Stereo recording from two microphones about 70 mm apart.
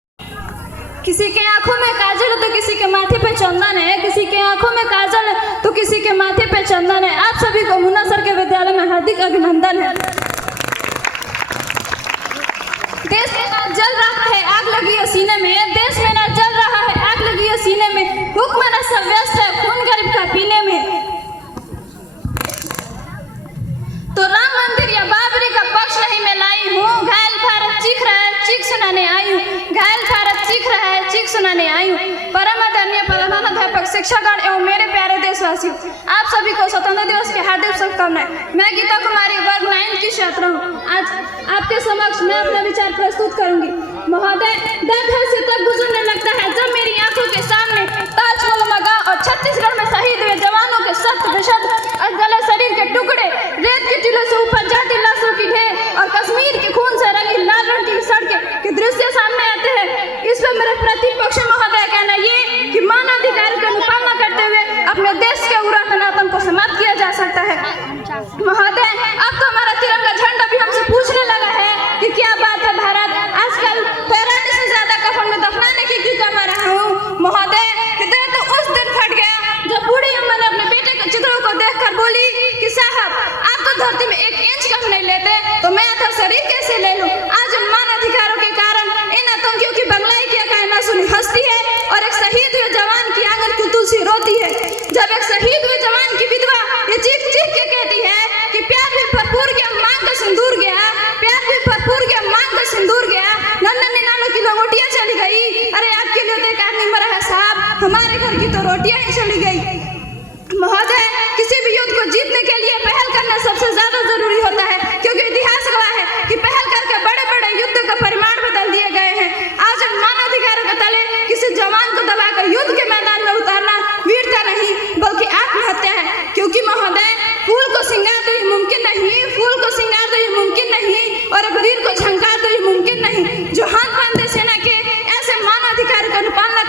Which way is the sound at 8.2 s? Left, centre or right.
Right.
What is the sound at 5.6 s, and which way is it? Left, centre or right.
A woman's voice, right.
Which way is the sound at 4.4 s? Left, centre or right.
Centre.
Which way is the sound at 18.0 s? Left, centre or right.
Centre.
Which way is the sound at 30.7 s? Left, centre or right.
Right.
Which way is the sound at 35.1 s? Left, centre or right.
Right.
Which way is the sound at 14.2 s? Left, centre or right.
Right.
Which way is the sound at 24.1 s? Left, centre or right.
Right.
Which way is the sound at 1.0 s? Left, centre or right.
Right.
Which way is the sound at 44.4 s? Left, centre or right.
Centre.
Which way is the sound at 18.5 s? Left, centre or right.
Right.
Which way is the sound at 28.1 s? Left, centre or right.
Right.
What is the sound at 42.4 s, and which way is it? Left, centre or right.
Speech, centre.